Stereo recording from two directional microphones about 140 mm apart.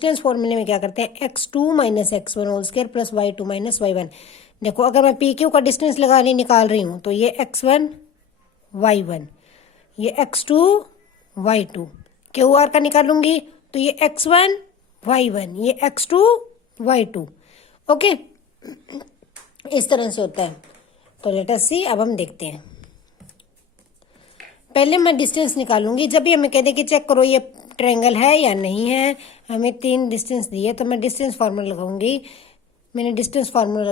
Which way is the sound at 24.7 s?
40° left (ahead or behind).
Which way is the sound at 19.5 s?
35° left (ahead or behind).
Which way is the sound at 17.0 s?
45° left (ahead or behind).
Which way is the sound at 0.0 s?
40° left (ahead or behind).